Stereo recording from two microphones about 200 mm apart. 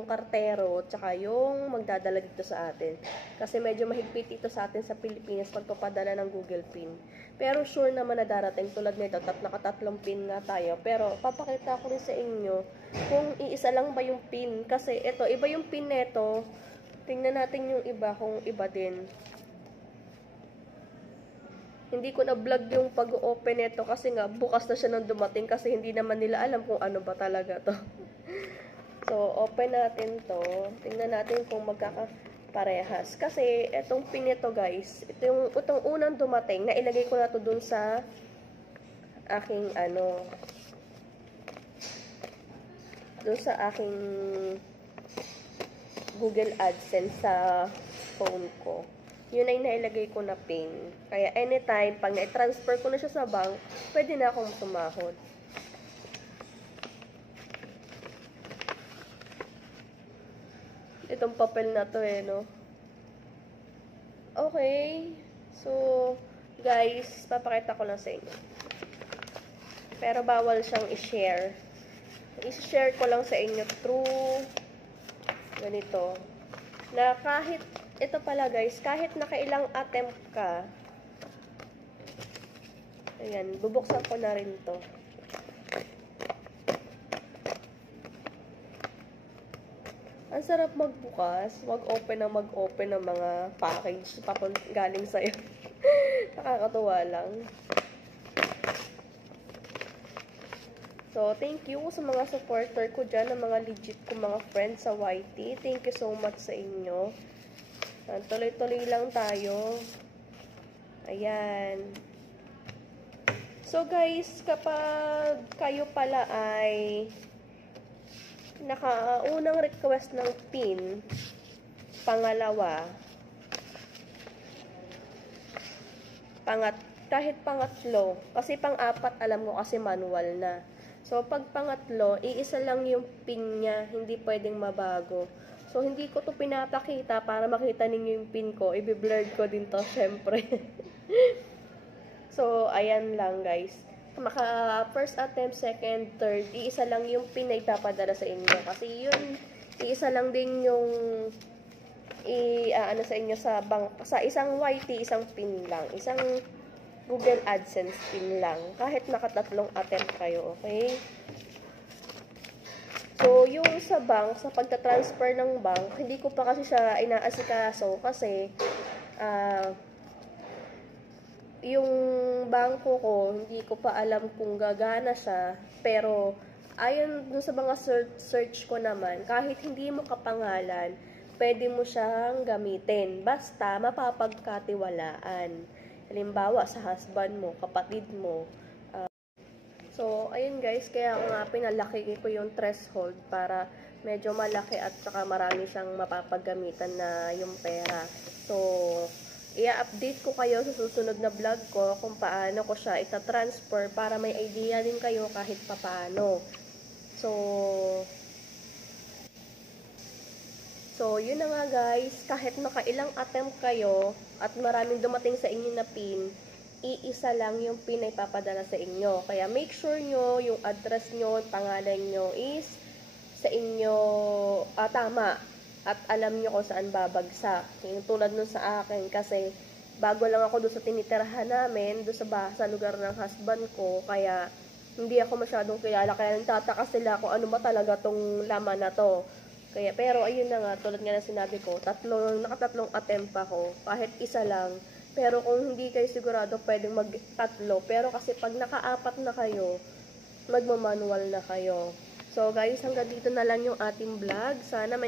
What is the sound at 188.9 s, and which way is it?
Speech, 10° left (ahead or behind).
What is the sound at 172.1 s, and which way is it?
A woman's voice, 15° left (ahead or behind).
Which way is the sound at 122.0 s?
5° left (ahead or behind).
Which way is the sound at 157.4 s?
5° left (ahead or behind).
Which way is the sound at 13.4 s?
10° left (ahead or behind).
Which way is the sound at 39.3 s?
10° left (ahead or behind).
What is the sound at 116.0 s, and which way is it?
A woman's voice, 5° left (ahead or behind).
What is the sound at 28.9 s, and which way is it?
A woman's voice, 5° left (ahead or behind).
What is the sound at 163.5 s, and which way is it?
A woman's voice, 15° left (ahead or behind).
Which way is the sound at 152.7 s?
Centre (ahead or behind).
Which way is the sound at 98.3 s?
10° left (ahead or behind).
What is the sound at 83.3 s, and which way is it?
Speech, 15° left (ahead or behind).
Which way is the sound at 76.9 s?
5° left (ahead or behind).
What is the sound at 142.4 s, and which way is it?
A woman's voice, centre (ahead or behind).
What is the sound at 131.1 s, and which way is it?
A woman's voice, 10° left (ahead or behind).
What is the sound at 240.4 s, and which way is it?
Speech, 10° left (ahead or behind).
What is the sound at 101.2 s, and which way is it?
Speech, 10° right (ahead or behind).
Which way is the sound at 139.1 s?
5° left (ahead or behind).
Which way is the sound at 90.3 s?
10° left (ahead or behind).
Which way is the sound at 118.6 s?
5° left (ahead or behind).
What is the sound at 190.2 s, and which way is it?
Speech, 10° left (ahead or behind).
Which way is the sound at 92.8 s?
5° left (ahead or behind).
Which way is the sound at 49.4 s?
5° left (ahead or behind).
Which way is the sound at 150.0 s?
10° left (ahead or behind).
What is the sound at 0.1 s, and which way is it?
A woman's voice, 15° left (ahead or behind).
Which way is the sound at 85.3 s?
5° left (ahead or behind).